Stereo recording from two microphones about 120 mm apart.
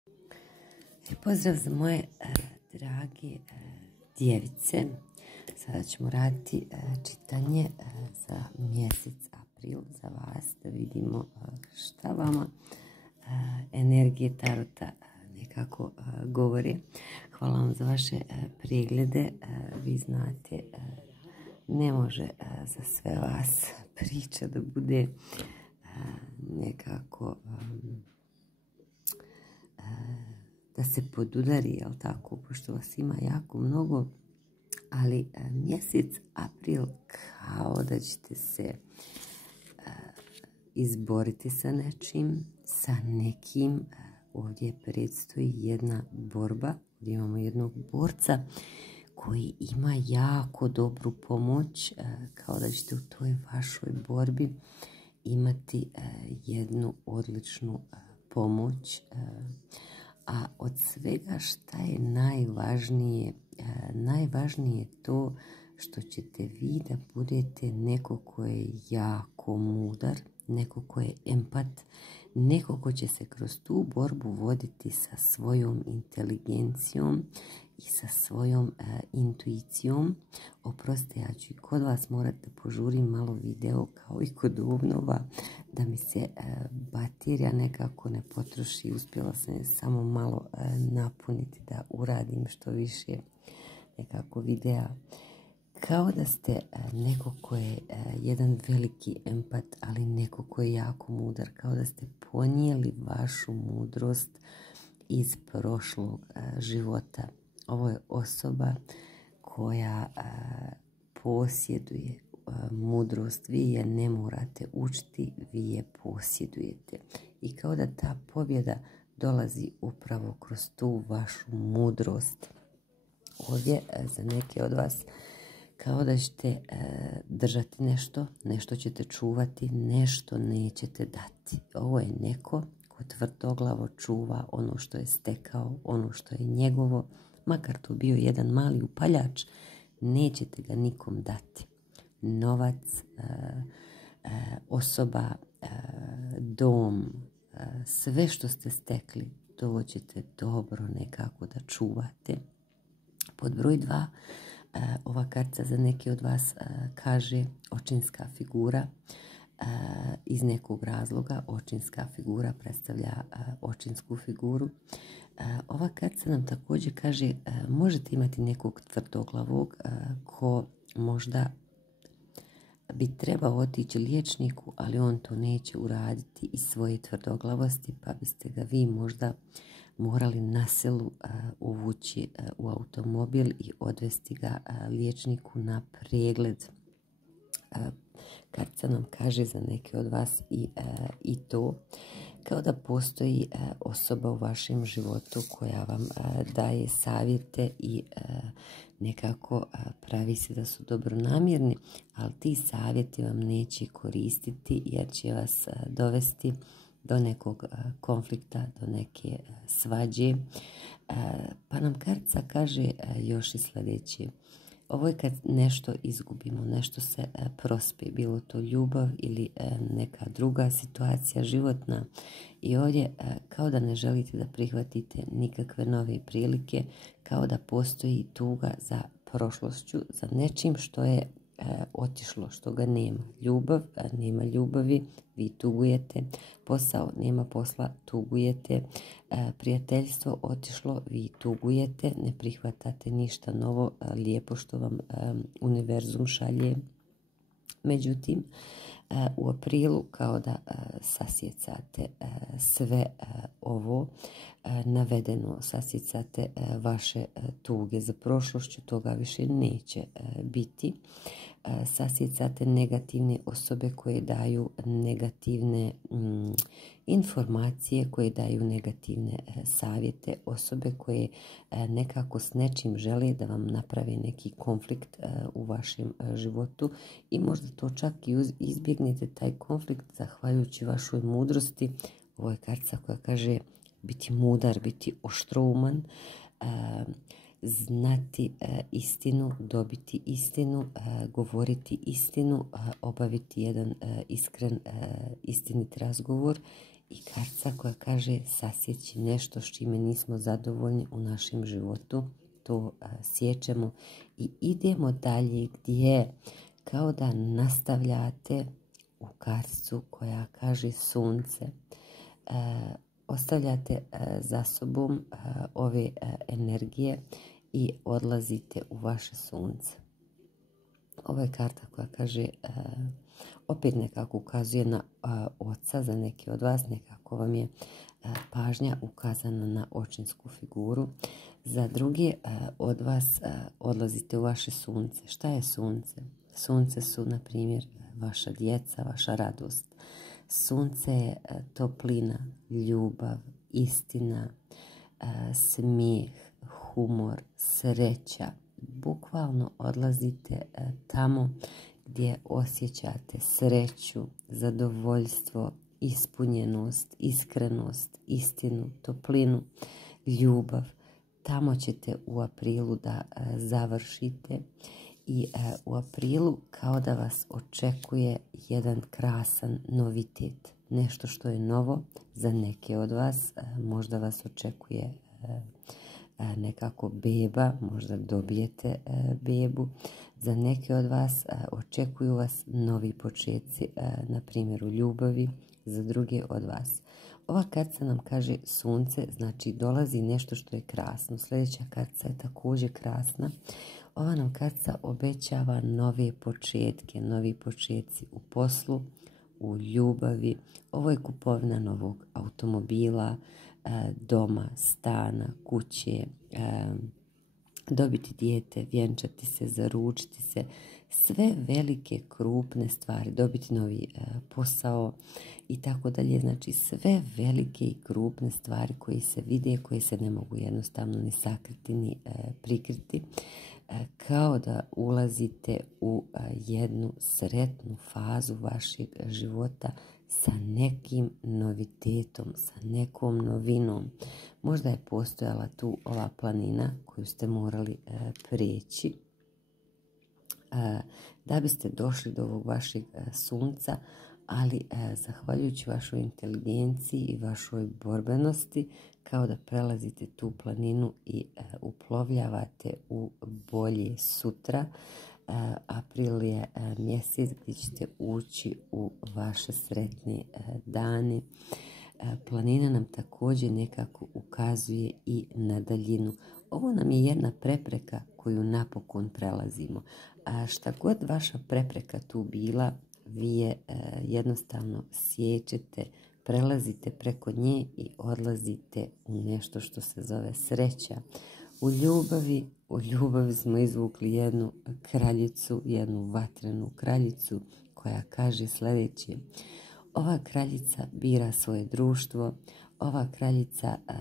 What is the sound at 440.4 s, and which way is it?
Speech, 35° left (ahead or behind).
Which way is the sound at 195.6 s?
50° left (ahead or behind).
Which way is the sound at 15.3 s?
25° left (ahead or behind).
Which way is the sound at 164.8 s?
45° left (ahead or behind).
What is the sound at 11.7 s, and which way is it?
Speech, 35° left (ahead or behind).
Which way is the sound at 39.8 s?
35° left (ahead or behind).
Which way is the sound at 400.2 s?
50° left (ahead or behind).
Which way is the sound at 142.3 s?
45° left (ahead or behind).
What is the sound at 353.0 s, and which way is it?
Speech, 35° left (ahead or behind).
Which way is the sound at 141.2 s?
45° left (ahead or behind).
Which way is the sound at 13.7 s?
10° left (ahead or behind).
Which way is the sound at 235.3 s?
45° left (ahead or behind).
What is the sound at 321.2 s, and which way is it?
Speech, 35° left (ahead or behind).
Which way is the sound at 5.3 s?
25° left (ahead or behind).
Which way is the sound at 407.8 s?
50° left (ahead or behind).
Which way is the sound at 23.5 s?
20° left (ahead or behind).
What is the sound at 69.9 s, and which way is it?
Speech, 35° left (ahead or behind).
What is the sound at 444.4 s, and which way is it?
Speech, 30° left (ahead or behind).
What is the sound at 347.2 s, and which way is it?
Speech, 35° left (ahead or behind).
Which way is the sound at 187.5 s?
35° left (ahead or behind).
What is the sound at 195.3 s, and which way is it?
Speech, 20° left (ahead or behind).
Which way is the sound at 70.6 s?
40° left (ahead or behind).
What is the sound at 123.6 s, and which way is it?
Speech, 30° left (ahead or behind).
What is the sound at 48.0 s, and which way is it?
Speech, 50° left (ahead or behind).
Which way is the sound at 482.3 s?
35° left (ahead or behind).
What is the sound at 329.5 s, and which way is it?
Speech, 30° left (ahead or behind).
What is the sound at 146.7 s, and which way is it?
Speech, 25° left (ahead or behind).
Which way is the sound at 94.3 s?
30° left (ahead or behind).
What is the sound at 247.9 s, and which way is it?
Speech, 40° left (ahead or behind).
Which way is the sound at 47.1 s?
25° left (ahead or behind).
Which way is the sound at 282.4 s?
45° left (ahead or behind).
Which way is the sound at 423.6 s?
45° left (ahead or behind).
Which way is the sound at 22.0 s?
15° left (ahead or behind).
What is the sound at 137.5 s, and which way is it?
Speech, 55° left (ahead or behind).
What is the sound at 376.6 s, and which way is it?
Speech, 35° left (ahead or behind).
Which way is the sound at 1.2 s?
25° left (ahead or behind).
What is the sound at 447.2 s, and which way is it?
Speech, 25° left (ahead or behind).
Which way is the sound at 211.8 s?
50° left (ahead or behind).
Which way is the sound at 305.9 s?
35° left (ahead or behind).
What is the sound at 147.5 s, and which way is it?
Speech, 45° left (ahead or behind).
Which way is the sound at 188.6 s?
40° left (ahead or behind).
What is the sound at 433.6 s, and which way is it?
Speech, 30° left (ahead or behind).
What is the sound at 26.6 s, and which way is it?
Speech, 30° left (ahead or behind).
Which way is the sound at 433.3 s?
20° left (ahead or behind).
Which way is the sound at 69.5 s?
15° left (ahead or behind).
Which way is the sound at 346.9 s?
15° left (ahead or behind).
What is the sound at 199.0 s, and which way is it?
Speech, 60° left (ahead or behind).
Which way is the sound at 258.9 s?
45° left (ahead or behind).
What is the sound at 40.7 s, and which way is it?
Speech, 25° left (ahead or behind).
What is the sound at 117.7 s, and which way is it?
Speech, 30° left (ahead or behind).